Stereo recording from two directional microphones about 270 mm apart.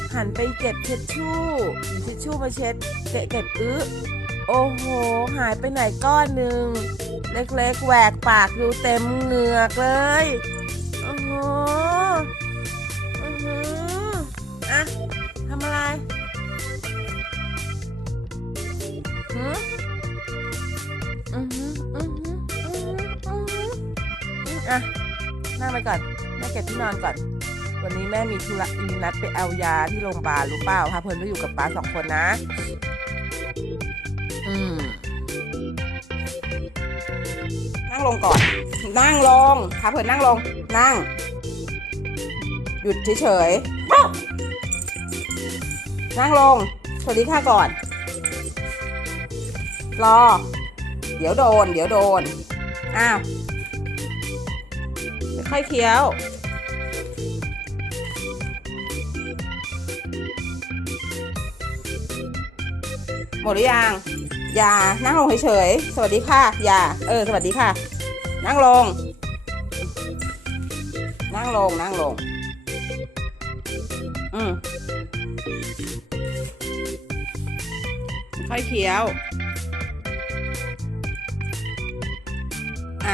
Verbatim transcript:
หันไปเก็บเช็ดชู่หยิบเช็ดชู่มาเช็ดเก็บเก็บอื้อโอ้โหหายไปไหนก้อนหนึ่งเล็กๆแหวกปากดูเต็มเหงือกเลยโอ้โหโอ้โหอะทำอะไรหืมอือหืออือหืออือหืออือหืออ่ะนั่งไปก่อนแม่เก็บที่นอนก่อนวันนี้แม่มีธุระมีนัดไปเอายาที่โรงพยาบาลรู้เปล่าพาเพลินไปอยู่กับป้าสองคนนะอืมนั่งลงก่อนนั่งลงพาเพลินนั่งลงนั่งหยุดเฉยๆนั่งลงสวัสดีค่ะก่อนรอเดี๋ยวโดนเดี๋ยวโดนอ้าวค่อยเคี้ยวหมดหรือยังอย่านั่งลงเฉยๆสวัสดีค่ะอย่าเออสวัสดีค่ะนั่งลงนั่งลงนั่งลงอืมค่อยเคี้ยว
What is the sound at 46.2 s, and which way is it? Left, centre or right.
Speech, centre.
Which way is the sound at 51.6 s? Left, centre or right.
Centre.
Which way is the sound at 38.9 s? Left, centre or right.
Left.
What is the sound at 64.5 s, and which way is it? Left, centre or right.
Speech, centre.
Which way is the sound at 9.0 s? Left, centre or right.
Centre.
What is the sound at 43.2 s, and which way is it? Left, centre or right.
Speech, centre.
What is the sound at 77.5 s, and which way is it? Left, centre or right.
Organ, centre.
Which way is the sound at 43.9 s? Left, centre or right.
Centre.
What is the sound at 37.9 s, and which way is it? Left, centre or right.
Whack, centre.